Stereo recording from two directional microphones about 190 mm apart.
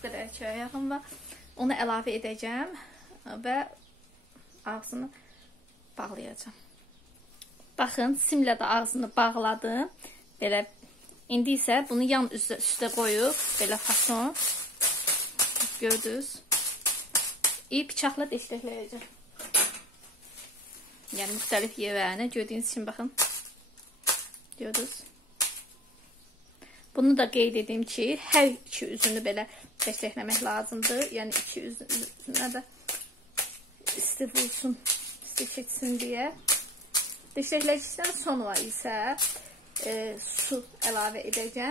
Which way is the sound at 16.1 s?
Centre (ahead or behind).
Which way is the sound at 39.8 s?
5° right (ahead or behind).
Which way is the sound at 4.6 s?
10° right (ahead or behind).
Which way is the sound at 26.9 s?
5° left (ahead or behind).